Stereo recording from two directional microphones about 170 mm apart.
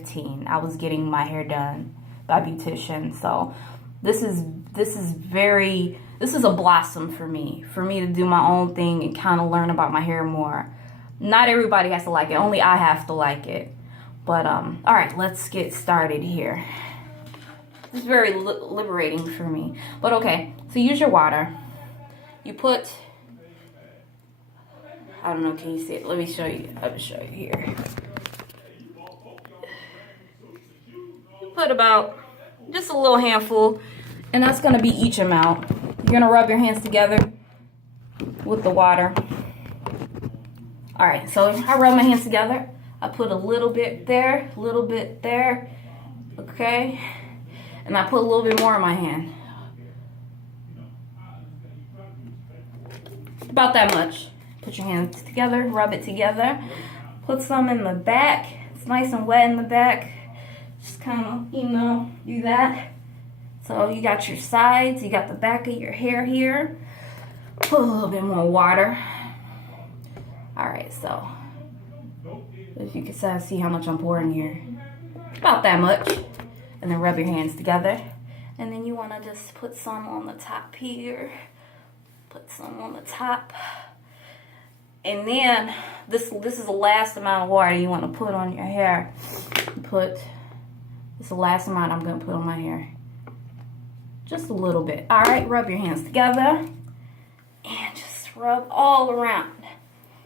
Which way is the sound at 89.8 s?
20° right (ahead or behind).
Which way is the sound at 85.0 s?
10° right (ahead or behind).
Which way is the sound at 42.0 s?
20° right (ahead or behind).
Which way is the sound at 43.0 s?
5° right (ahead or behind).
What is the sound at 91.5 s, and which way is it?
A woman's voice, 20° right (ahead or behind).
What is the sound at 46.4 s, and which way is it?
A woman's voice, 5° right (ahead or behind).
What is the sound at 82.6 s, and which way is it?
A woman's voice, 10° right (ahead or behind).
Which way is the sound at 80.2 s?
10° right (ahead or behind).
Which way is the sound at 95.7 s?
15° right (ahead or behind).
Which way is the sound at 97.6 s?
10° right (ahead or behind).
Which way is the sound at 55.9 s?
5° right (ahead or behind).